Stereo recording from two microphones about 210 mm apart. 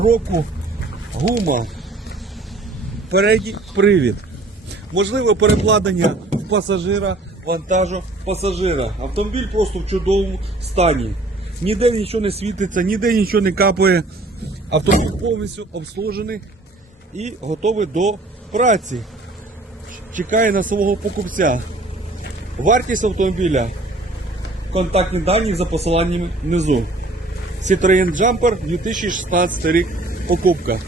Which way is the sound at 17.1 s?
35° right (ahead or behind).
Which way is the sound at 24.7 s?
30° right (ahead or behind).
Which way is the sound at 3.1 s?
50° right (ahead or behind).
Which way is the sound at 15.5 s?
50° right (ahead or behind).